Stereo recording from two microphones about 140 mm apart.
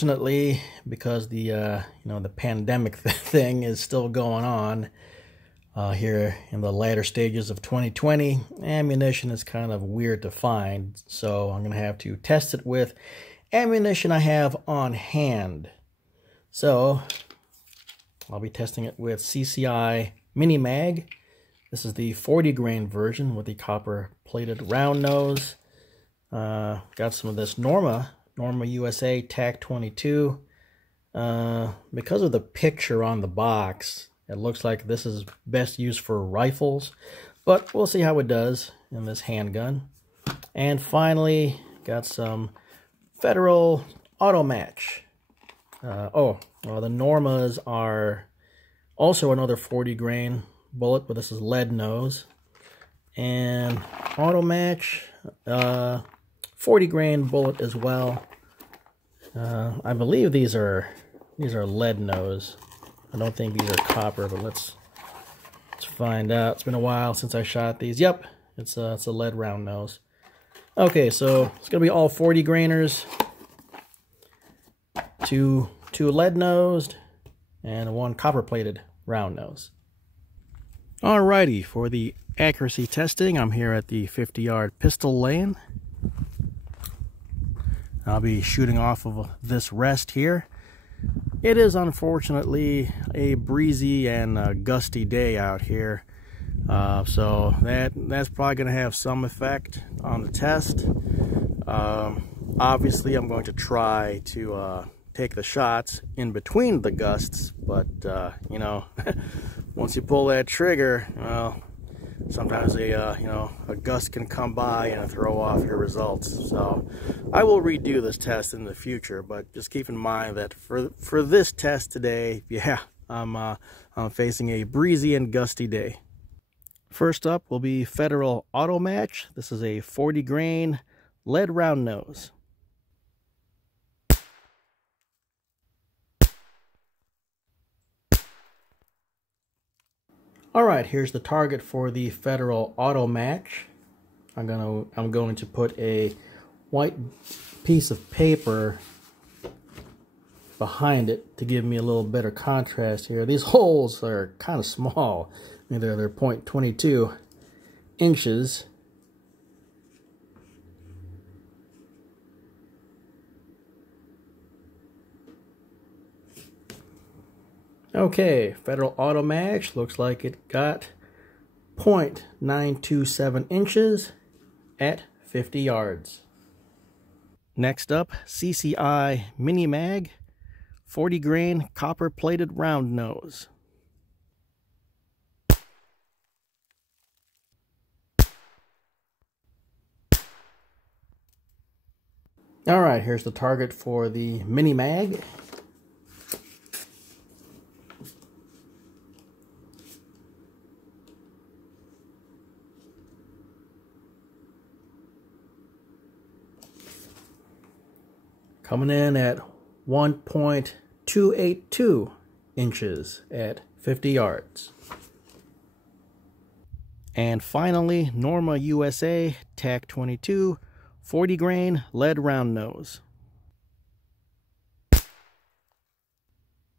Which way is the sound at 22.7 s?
10° right (ahead or behind).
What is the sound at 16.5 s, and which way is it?
Speech, 20° right (ahead or behind).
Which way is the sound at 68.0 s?
10° right (ahead or behind).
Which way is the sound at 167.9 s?
10° right (ahead or behind).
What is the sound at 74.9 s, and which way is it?
Speech, 10° right (ahead or behind).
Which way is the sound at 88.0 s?
15° left (ahead or behind).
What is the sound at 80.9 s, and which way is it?
Speech, centre (ahead or behind).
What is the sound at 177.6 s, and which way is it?
Speech, 5° right (ahead or behind).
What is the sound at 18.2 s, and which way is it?
Speech, 5° right (ahead or behind).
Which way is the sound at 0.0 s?
Centre (ahead or behind).